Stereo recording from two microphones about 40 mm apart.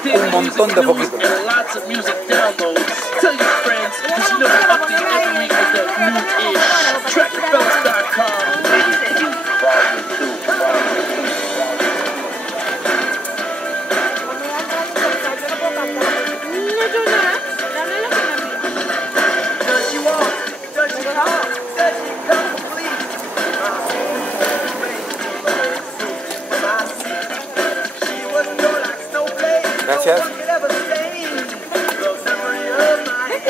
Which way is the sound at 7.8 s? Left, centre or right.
Centre.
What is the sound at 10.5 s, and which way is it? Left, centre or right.
Horse, left.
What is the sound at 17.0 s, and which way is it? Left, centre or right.
Music, centre.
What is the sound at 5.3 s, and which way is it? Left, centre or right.
Music, left.